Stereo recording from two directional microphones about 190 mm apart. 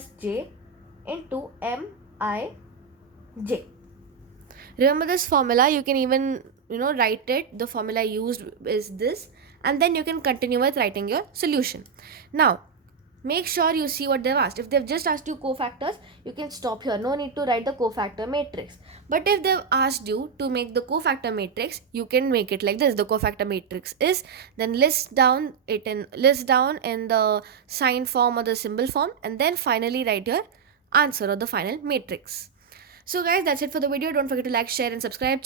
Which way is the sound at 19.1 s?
50° right (ahead or behind).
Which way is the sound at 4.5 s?
50° right (ahead or behind).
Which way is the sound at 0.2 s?
10° right (ahead or behind).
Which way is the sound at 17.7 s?
20° right (ahead or behind).